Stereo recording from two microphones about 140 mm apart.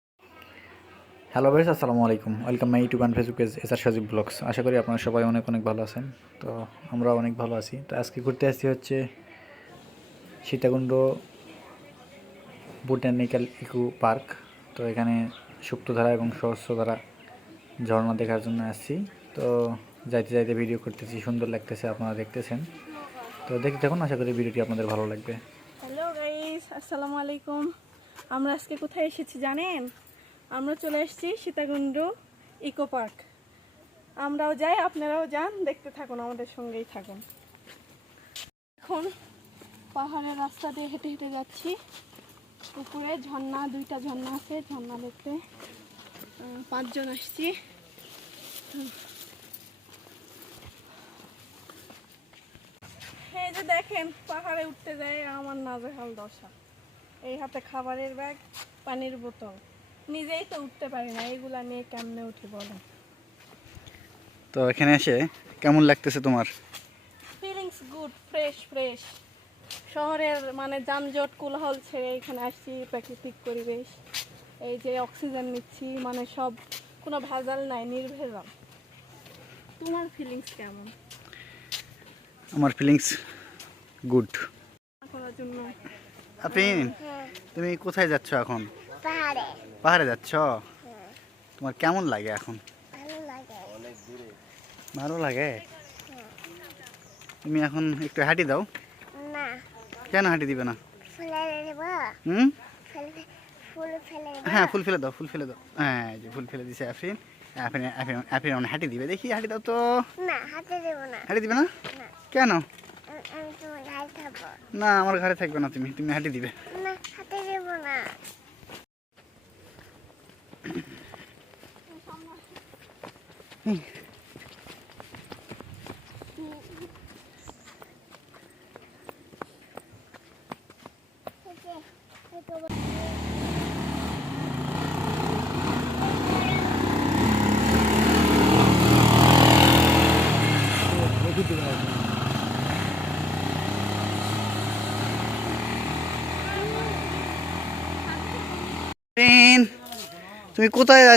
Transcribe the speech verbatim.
Hello vice, আসসালামু আলাইকুম। Welcome my YouTube and Facebook page S R Sajib blogs. আশা করি আপনারা সবাই অনেক অনেক ভালো আছেন। তো আমরা অনেক ভালো আছি। তো আজকে ঘুরতে আসছি হচ্ছে সীতাকুণ্ড বোটানিক্যাল ইকো পার্ক। তো এখানে সুপ্তধারা এবং সহস্রধারা ঝর্ণা দেখার জন্য আসছি। তো যাইতে যাইতে ভিডিও করতেছি, সুন্দর লাগতেছে, আপনারা দেখতেছেন। তো দেখতে থাকুন, আশা করি ভিডিওটি আপনাদের ভালো লাগবে। হ্যালো গাইস, আসসালামু আলাইকুম। আমরা আজকে কোথায় এসেছি জানেন? আমরা চলে এসেছি সীতাকুণ্ড ইকো পার্ক। আমরাও যাই, আপনারাও যান, দেখতে থাকুন, আমাদের সঙ্গেই থাকুন। এখন পাহাড়ের রাস্তা দিয়ে হেঁটে হেঁটে যাচ্ছি। উপরে ঝর্ণা, দুইটা ঝর্ণা আছে, ঝর্ণা দেখতে পাঁচজন আসছি। এই যে দেখেন, পাহাড়ে উঠতে যায় আমার নাজেহাল দশা। এই হাতে খাবারের ব্যাগ, পানির বোতল, নিজেই তো উঠতে পারি না, এইগুলা নিয়ে কেমনে উঠি বলেন? তো এখানে এসে কেমন লাগতেছে তোমার? Feelings good, fresh fresh. শহরের মানে যানজট কোলাহল ছেড়ে এখানে আসছি, প্রাকৃতিক পরিবেশ। এই যে অক্সিজেন নিচ্ছি, মানে সব কোনো ভেজাল নাই, নির্ভেজাল। তোমার ফিলিংস কেমন? আমার ফিলিংস গুড। করার জন্য আপনি তুমি কোথায় যাচ্ছ এখন? পাহাড়ে। পাহাড়ে যাচ্ছ? তোমার কেমন লাগে এখন? ভালো লাগে। অনেক দূরে। ভালো লাগে? তুমি এখন একটু হাঁটি দাও। না। কেন হাঁটি দিবে না? ফেলে দেব। হুম? ফুল ফেলে দেব। হ্যাঁ, ফুল ফেলে দাও, ফুল ফেলে দাও। হ্যাঁ, যে ফুল ফেলে দিছে আফরিন। আফরিন আফরিন আফরিন অন হাঁটি দিবে, দেখি হাঁটি দাও তো। না, হাঁটি দেব না। হাঁটি দিবে না? না। কেন? আমি তোমার ঘরে থাকবো। না, আমার ঘরে থাকবে না, তুমি তুমি হাঁটি দিবে। না, হাঁটি দেব না। তুমি কোথায়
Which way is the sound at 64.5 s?
20° right (ahead or behind).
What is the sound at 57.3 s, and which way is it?
Speech, 25° right (ahead or behind).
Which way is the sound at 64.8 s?
20° right (ahead or behind).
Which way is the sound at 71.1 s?
35° right (ahead or behind).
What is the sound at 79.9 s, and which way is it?
Speech, 65° left (ahead or behind).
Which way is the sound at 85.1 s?
70° left (ahead or behind).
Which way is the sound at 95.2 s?
10° right (ahead or behind).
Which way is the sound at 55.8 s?
20° right (ahead or behind).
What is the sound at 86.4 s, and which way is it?
Speech, centre (ahead or behind).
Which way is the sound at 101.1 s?
Centre (ahead or behind).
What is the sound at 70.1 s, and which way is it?
Speech, 10° left (ahead or behind).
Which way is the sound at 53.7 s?
40° right (ahead or behind).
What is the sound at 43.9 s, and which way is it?
Speech, 40° right (ahead or behind).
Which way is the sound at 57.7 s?
15° right (ahead or behind).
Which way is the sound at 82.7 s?
15° right (ahead or behind).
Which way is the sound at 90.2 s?
Centre (ahead or behind).